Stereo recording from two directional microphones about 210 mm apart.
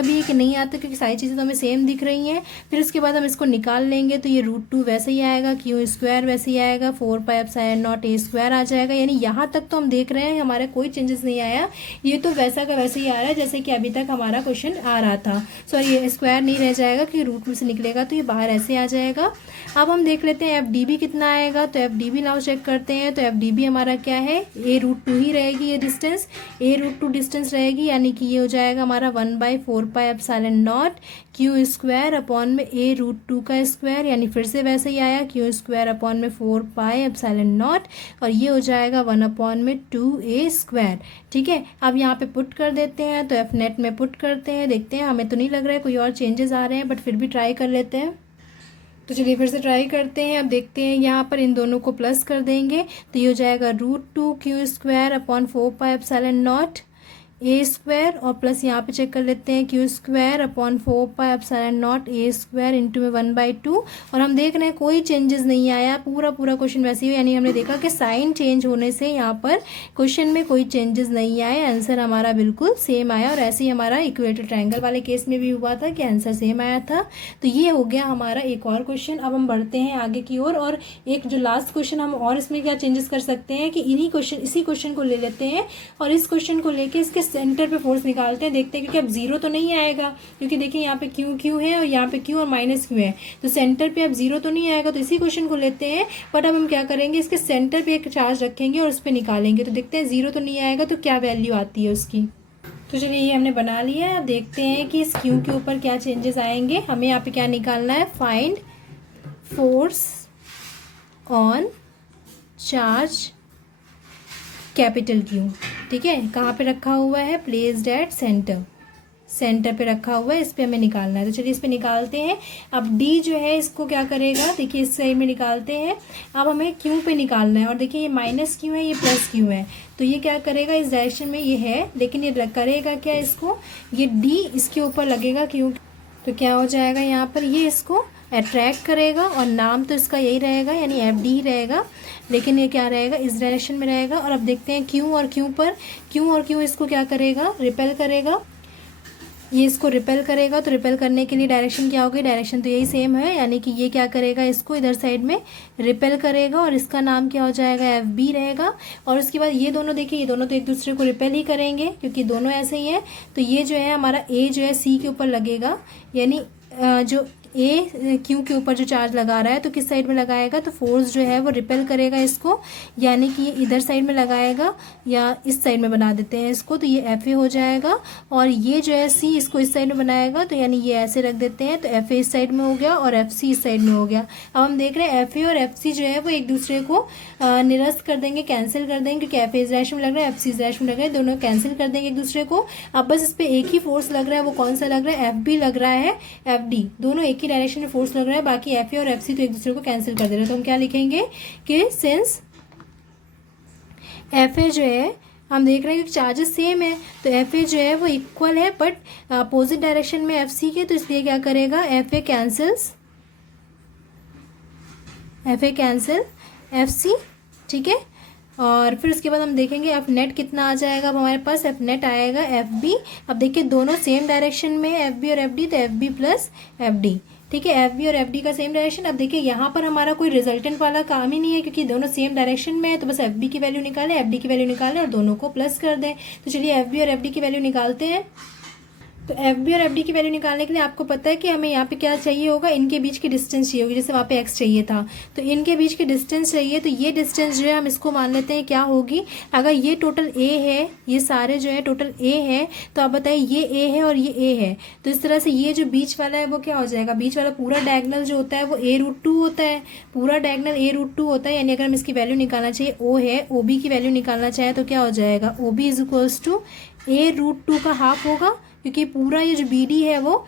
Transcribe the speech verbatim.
भी है कि नहीं आता, क्योंकि सारी चीज़ें तो हमें सेम दिख रही हैं। फिर उसके बाद हम इसको निकाल लेंगे तो ये रूट टू वैसे ही आएगा, क्यू स्क्वायर वैसे ही आएगा, four pi epsilon not a square आ जाएगा। यानी यहाँ तक तो हम देख रहे हैं हमारा कोई चेंजेस नहीं आया, ये तो वैसा का वैसे ही आ रहा है जैसे कि अभी तक हमारा क्वेश्चन आ रहा था। सॉरी ये स्क्वायर नहीं रह जाएगा कि रूट टू से निकलेगा तो ये बाहर ऐसे आ जाएगा। अब हम देख लेते हैं एफ डी बी कितना आएगा, तो F D B now check करते हैं। तो एफ डी बी हमारा क्या है, ए रूट टू ही रहेगी ये डिस्टेंस, ए रूट टू डिस्टेंस रहेगी, यानी कि ये हो जाएगा हमारा one by four pi epsilon not Q square upon में ए रूट टू का स्क्वायर, यानी फिर से वैसे ही आया क्यू स्क्वायर अपॉन में फोर पाई एप्सिलॉन नॉट, और ये हो जाएगा वन अपॉन में टू ए स्क्वायर। ठीक है, अब यहाँ पे पुट कर देते हैं, तो एफ नेट में पुट करते हैं, देखते हैं हमें तो नहीं लग रहा है कोई और चेंजेस आ रहे हैं, बट फिर भी ट्राई कर लेते हैं। तो चलिए फिर से ट्राई करते हैं। अब देखते हैं यहाँ पर इन दोनों को प्लस कर देंगे तो ये हो जाएगा root two Q square upon four pi epsilon not a square, और प्लस यहाँ पे चेक कर लेते हैं Q square upon four pi epsilon not a square into में वन बाई टू, और हम देख रहे हैं कोई चेंजेस नहीं आया, पूरा पूरा क्वेश्चन वैसे ही, यानी हमने देखा कि साइन चेंज होने से यहाँ पर क्वेश्चन में कोई चेंजेस नहीं आए, आंसर हमारा बिल्कुल सेम आया। और ऐसे ही हमारा इक्वेटर ट्रायंगल वाले केस में भी हुआ था कि आंसर सेम आया था। तो ये हो गया हमारा एक और क्वेश्चन। अब हम बढ़ते हैं आगे की ओर, और एक जो लास्ट क्वेश्चन हम और इसमें क्या चेंजेस कर सकते हैं कि इन्हीं क्वेश्चन इसी क्वेश्चन को ले लेते हैं और इस क्वेश्चन को लेके इसके सेंटर पे फोर्स निकालते हैं, देखते हैं, क्योंकि अब जीरो तो नहीं आएगा, क्योंकि देखिए यहाँ पे क्यू क्यू है और यहाँ पे क्यू और माइनस क्यू है, तो सेंटर पे अब जीरो तो नहीं आएगा, तो इसी क्वेश्चन को लेते हैं। बट अब हम क्या करेंगे, इसके सेंटर पे एक चार्ज रखेंगे और उस पर निकालेंगे, तो देखते हैं जीरो तो नहीं आएगा तो क्या वैल्यू आती है उसकी। तो चलिए ये हमने बना लिया है। अब देखते हैं कि इस क्यू के ऊपर क्या चेंजेस आएंगे। हमें यहाँ पे क्या निकालना है, find force on charge capital Q. ठीक है, कहाँ पे रखा हुआ है, प्लेस्ड एट सेंटर, सेंटर पे रखा हुआ है, इस पे हमें निकालना है। तो चलिए इस पे निकालते हैं। अब डी जो है इसको क्या करेगा, देखिए इस साइड में निकालते हैं। अब हमें क्यू पे निकालना है, और देखिए ये माइनस क्यू है, ये प्लस क्यू है, तो ये क्या करेगा, इस डायरेक्शन में ये है, लेकिन ये करेगा क्या, इसको ये डी इसके ऊपर लगेगा क्यू, तो क्या हो जाएगा यहाँ पर, ये इसको अट्रैक्ट करेगा, और नाम तो इसका यही रहेगा यानी एफ डी ही रहेगा, लेकिन ये क्या रहेगा, इस डायरेक्शन में रहेगा। और अब देखते हैं क्यू और क्यू पर, क्यू और क्यू इसको क्या करेगा, रिपेल करेगा, ये इसको रिपेल करेगा। तो रिपेल करने के लिए डायरेक्शन क्या होगी, डायरेक्शन तो यही सेम है, यानी कि ये क्या करेगा, इसको इधर साइड में रिपेल करेगा, और इसका नाम क्या हो जाएगा, एफ बी रहेगा। और उसके बाद ये दोनों देखिए, ये दोनों तो एक दूसरे को रिपेल ही करेंगे क्योंकि दोनों ऐसे ही हैं, तो ये जो है हमारा ए जो है सी के ऊपर लगेगा, यानी जो ए क्यू के ऊपर जो चार्ज लगा रहा है तो किस साइड में लगाएगा, तो फोर्स जो है वो रिपेल करेगा इसको, यानी कि ये इधर साइड में लगाएगा, या इस साइड में बना देते हैं इसको, तो ये एफ ए हो जाएगा। और ये जो है सी इसको इस साइड में बनाएगा, तो यानी ये ऐसे रख देते हैं, तो एफ ए इस साइड में हो गया और एफ सी इस साइड में हो गया। अब हम देख रहे हैं एफ ए और एफ सी जो है वो एक दूसरे को निरस्त कर देंगे, कैंसिल कर देंगे, क्योंकि एफ ए इस डायरेक्शन में लग रहा है, एफ सी इस डायरेक्शन में लग रहा है, दोनों कैंसिल कर देंगे एक दूसरे को। अब बस इस पर एक ही फोर्स लग रहा है, वो कौन सा लग रहा है, एफ बी लग रहा है, एफ डी, दोनों एक ही डायरेक्शन में फोर्स लग रहा है, बाकी एफ ए और एफ सी तो एक दूसरे को कैंसिल कर दे रहे हैं। तो हम क्या लिखेंगे कि सिंस एफ ए जो है हम देख रहे हैं कि चार्जेस सेम है, तो एफ ए जो है वो इक्वल है बट अपोजिट डायरेक्शन में एफ सी के, तो इसलिए क्या करेगा, F A cancels F A cancel F C. ठीक है, और फिर उसके बाद हम देखेंगे एफ नेट कितना आ जाएगा। अब हमारे पास एफ नेट आएगा एफ बी। अब देखिए दोनों सेम डायरेक्शन में है, एफ बी और एफ डी, तो F B plus F D. ठीक है, एफ बी और एफ डी का सेम डायरेक्शन। अब देखिए यहाँ पर हमारा कोई रिजल्टेंट वाला काम ही नहीं है, क्योंकि दोनों सेम डायरेक्शन में है, तो बस एफ बी की वैल्यू निकालें, एफ डी की वैल्यू निकालें और दोनों को प्लस कर दें। तो चलिए एफ बी और एफ डी की वैल्यू निकालते हैं। तो एफ बी और एफ डी की वैल्यू निकालने के लिए आपको पता है कि हमें यहाँ पे क्या चाहिए होगा, इनके बीच की डिस्टेंस चाहिए होगी, जैसे वहाँ पे एक्स चाहिए था, तो इनके बीच की डिस्टेंस चाहिए। तो ये डिस्टेंस जो है हम इसको मान लेते हैं क्या होगी, अगर ये टोटल ए है, ये सारे जो है टोटल ए है, तो आप बताइए ये ए है और ये ए है, तो इस तरह से ये जो बीच वाला है वो क्या हो जाएगा, बीच वाला पूरा डायगोनल जो होता है वो ए रूट टू होता है, पूरा डायगोनल ए रूट टू होता है। यानी अगर हम इसकी वैल्यू निकालना चाहिए, ओ है, ओ बी की वैल्यू निकालना चाहे तो क्या हो जाएगा, O B is equals to A root two का हाफ होगा, क्योंकि पूरा ये जो बी डी है वो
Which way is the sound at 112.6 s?
45° left (ahead or behind).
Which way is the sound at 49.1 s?
40° left (ahead or behind).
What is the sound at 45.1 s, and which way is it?
Speech, 45° left (ahead or behind).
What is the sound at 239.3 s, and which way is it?
A woman's voice, 30° left (ahead or behind).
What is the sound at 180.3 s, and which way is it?
A woman's voice, 50° left (ahead or behind).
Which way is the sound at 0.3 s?
45° left (ahead or behind).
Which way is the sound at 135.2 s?
35° left (ahead or behind).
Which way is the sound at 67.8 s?
45° left (ahead or behind).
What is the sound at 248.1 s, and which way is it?
A woman's voice, 45° left (ahead or behind).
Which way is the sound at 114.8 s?
45° left (ahead or behind).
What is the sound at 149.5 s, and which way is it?
Speech, 40° left (ahead or behind).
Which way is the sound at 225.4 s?
40° left (ahead or behind).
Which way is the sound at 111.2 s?
45° left (ahead or behind).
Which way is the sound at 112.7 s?
45° left (ahead or behind).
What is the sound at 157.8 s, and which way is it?
A woman's voice, 45° left (ahead or behind).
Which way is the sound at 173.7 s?
45° left (ahead or behind).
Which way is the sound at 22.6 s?
45° left (ahead or behind).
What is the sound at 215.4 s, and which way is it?
A woman's voice, 45° left (ahead or behind).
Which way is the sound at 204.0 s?
45° left (ahead or behind).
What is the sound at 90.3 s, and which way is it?
Speech, 30° left (ahead or behind).